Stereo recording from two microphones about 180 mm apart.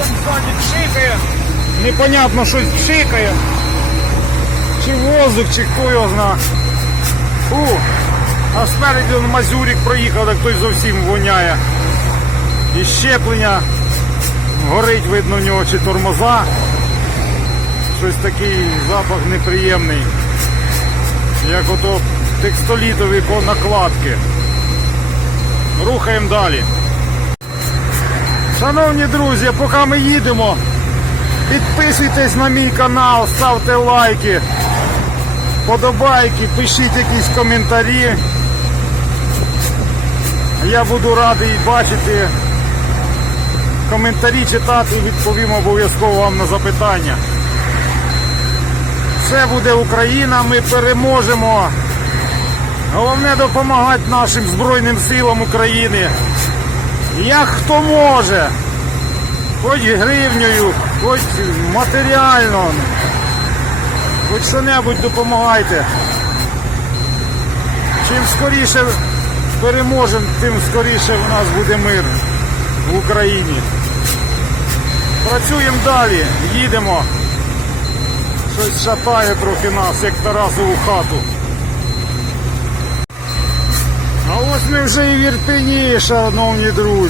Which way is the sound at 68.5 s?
15° left (ahead or behind).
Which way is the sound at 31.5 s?
20° left (ahead or behind).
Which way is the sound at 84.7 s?
20° left (ahead or behind).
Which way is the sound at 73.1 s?
15° left (ahead or behind).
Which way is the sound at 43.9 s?
15° left (ahead or behind).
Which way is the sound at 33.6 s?
10° left (ahead or behind).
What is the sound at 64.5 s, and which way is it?
Speech, 25° left (ahead or behind).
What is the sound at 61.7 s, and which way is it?
Speech, 15° left (ahead or behind).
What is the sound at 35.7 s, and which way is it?
Speech, 15° left (ahead or behind).